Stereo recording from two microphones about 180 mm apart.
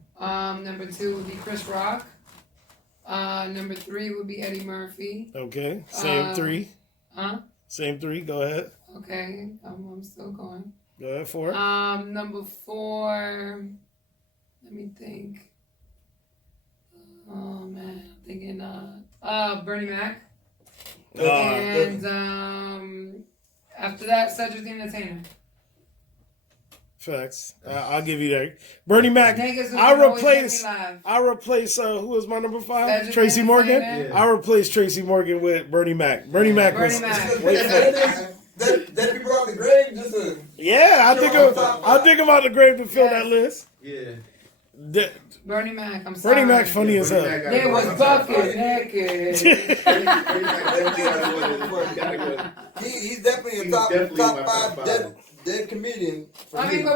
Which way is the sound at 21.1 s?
40° left (ahead or behind).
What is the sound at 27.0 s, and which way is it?
Speech, 35° left (ahead or behind).